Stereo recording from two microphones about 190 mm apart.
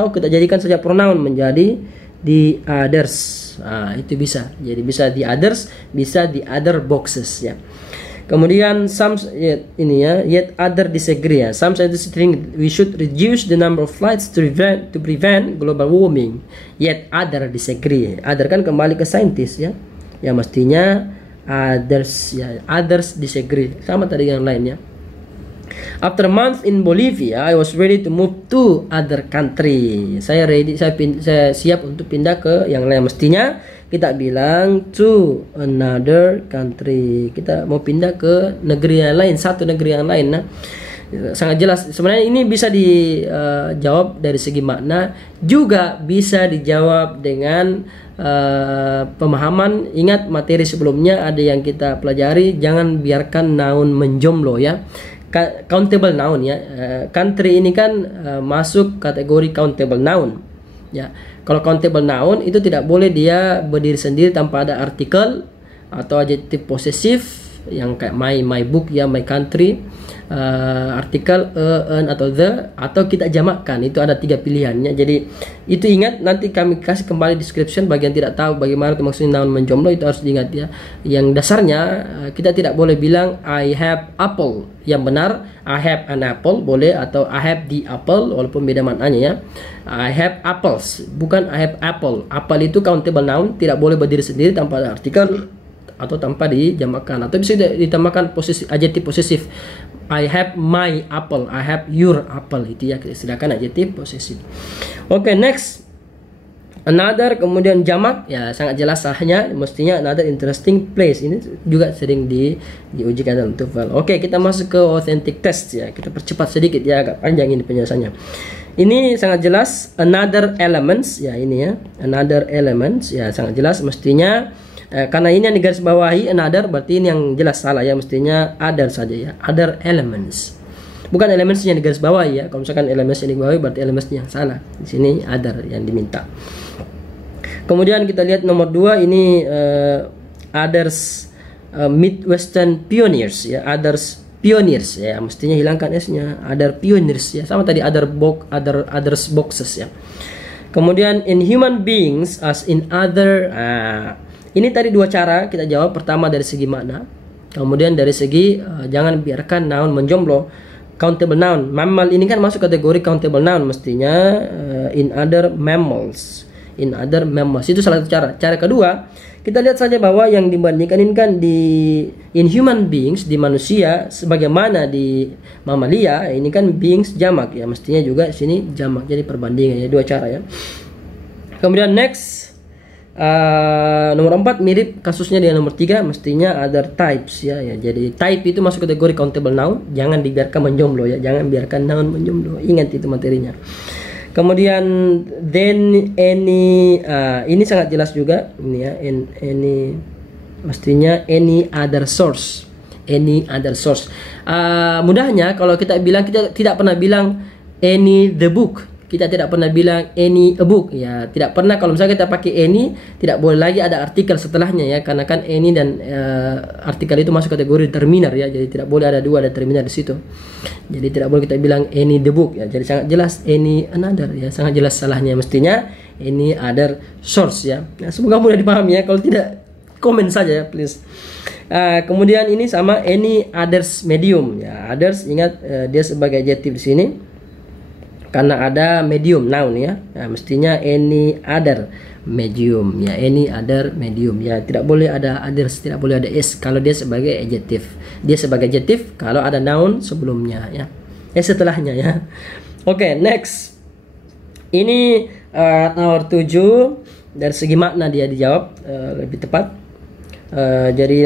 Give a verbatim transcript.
kita jadikan saja pronoun menjadi the others. Nah, itu bisa. Jadi bisa the others, bisa the other boxes ya. Kemudian some yet, ini ya, yet other disagree ya. Some scientists think we should reduce the number of flights to prevent to prevent global warming. Yet other disagree. Other kan kembali ke saintis ya. Ya mestinya others ya, others disagree. Sama tadi yang lain ya. After a month in Bolivia, I was ready to move to other country. Saya ready, saya, pin, saya siap untuk pindah ke yang lain. Mestinya kita bilang to another country. Kita mau pindah ke negeri yang lain, satu negeri yang lain. Nah, sangat jelas. Sebenarnya ini bisa dijawab uh, dari segi makna, juga bisa dijawab dengan uh, pemahaman. Ingat materi sebelumnya ada yang kita pelajari, jangan biarkan noun menjomblo ya. Countable noun ya. Uh, country ini kan uh, masuk kategori countable noun. Ya. Kalau countable noun itu tidak boleh dia berdiri sendiri tanpa ada artikel atau adjektif posesif yang kayak my, my book ya, my country, uh, artikel a, an atau the, atau kita jamakkan. Itu ada tiga pilihannya. Jadi itu ingat, nanti kami kasih kembali description bagi yang tidak tahu bagaimana maksudnya noun menjomblo, itu harus diingat ya. Yang dasarnya uh, kita tidak boleh bilang I have apple. Yang benar I have an apple boleh, atau I have the apple walaupun beda maknanya ya. I have apples, bukan I have apple. Apple itu countable noun, tidak boleh berdiri sendiri tanpa ada artikel atau tanpa dijamakkan, atau bisa ditambahkan posisi adjektif posesif. I have my apple, I have your apple, itu ya, silakan adjektif posesif. Oke, okay, next another, kemudian jamak ya, sangat jelas sahnya mestinya another interesting place. Ini juga sering di diujikan dalam TOEFL. Oke, okay, kita masuk ke authentic test ya. Kita percepat sedikit ya, agak panjang ini penjelasannya. Ini sangat jelas another elements ya, ini ya, another elements ya, sangat jelas mestinya. Eh, karena ini yang digaris bawahi another, berarti ini yang jelas salah ya, mestinya other saja ya, other elements, bukan elements yang digaris bawahi ya. Kalau misalkan elements yang digaris bawahi berarti elements yang salah. Di sini other yang diminta. Kemudian kita lihat nomor dua ini uh, others uh, Midwestern pioneers ya, others pioneers ya, mestinya hilangkan s-nya, other pioneers ya, sama tadi other box, other others boxes ya. Kemudian in human beings as in other. Uh, Ini tadi dua cara kita jawab. Pertama dari segi makna, kemudian dari segi uh, jangan biarkan noun menjomblo. Countable noun, mammal ini kan masuk kategori countable noun, mestinya uh, in other mammals, in other mammals, itu salah satu cara. Cara kedua, kita lihat saja bahwa yang dibandingkan ini kan di in human beings, di manusia, sebagaimana di mamalia, ini kan beings jamak ya, mestinya juga sini jamak. Jadi perbandingan ya, dua cara ya. Kemudian next, Uh, nomor empat mirip kasusnya dengan nomor tiga, mestinya other types ya, ya. Jadi type itu masuk kategori countable noun, jangan dibiarkan menjomblo ya, jangan biarkan noun menjomblo, ingat itu materinya. Kemudian then any, uh, ini sangat jelas juga ini ya, in, any mestinya any other source, any other source. Uh, mudahnya kalau kita bilang, kita tidak pernah bilang any the book. Kita tidak pernah bilang any a book ya, tidak pernah. Kalau misalnya kita pakai any, tidak boleh lagi ada artikel setelahnya ya, karena kan any dan uh, artikel itu masuk kategori determiner ya, jadi tidak boleh ada dua determiner di situ. Jadi tidak boleh kita bilang any the book ya, jadi sangat jelas any another ya, sangat jelas salahnya, mestinya any other source ya. Nah, semoga mudah dipahami ya, kalau tidak komen saja ya please. Uh, kemudian ini sama any others medium ya, others ingat uh, dia sebagai adjektif di sini karena ada medium noun ya. Nah, mestinya any other medium ya, any other medium ya, tidak boleh ada others, tidak boleh ada s kalau dia sebagai adjektif. Dia sebagai adjektif kalau ada noun sebelumnya ya, eh setelahnya ya. Oke, okay, next ini uh, nomor tujuh, dari segi makna dia dijawab uh, lebih tepat. Uh, jadi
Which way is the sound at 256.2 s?
15° left (ahead or behind).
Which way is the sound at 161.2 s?
5° left (ahead or behind).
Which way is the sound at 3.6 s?
5° left (ahead or behind).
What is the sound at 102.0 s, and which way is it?
Speech, 10° left (ahead or behind).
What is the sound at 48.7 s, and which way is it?
Speech, 5° left (ahead or behind).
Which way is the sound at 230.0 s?
10° left (ahead or behind).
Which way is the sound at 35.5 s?
10° right (ahead or behind).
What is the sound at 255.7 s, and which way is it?
Speech, centre (ahead or behind).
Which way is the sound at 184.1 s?
10° left (ahead or behind).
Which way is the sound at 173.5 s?
20° left (ahead or behind).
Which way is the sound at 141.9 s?
15° left (ahead or behind).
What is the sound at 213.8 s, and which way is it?
Speech, 5° left (ahead or behind).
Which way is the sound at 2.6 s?
10° right (ahead or behind).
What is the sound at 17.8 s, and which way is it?
Speech, 15° left (ahead or behind).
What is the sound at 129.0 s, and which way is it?
Speech, centre (ahead or behind).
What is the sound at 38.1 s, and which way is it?
Speech, 5° left (ahead or behind).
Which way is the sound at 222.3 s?
15° left (ahead or behind).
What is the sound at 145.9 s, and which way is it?
Speech, 15° left (ahead or behind).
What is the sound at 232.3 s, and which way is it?
Speech, 15° left (ahead or behind).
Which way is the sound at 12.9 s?
20° left (ahead or behind).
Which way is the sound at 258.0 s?
5° left (ahead or behind).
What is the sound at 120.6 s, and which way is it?
Speech, centre (ahead or behind).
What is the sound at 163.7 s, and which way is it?
Speech, 15° left (ahead or behind).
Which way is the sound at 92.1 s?
5° left (ahead or behind).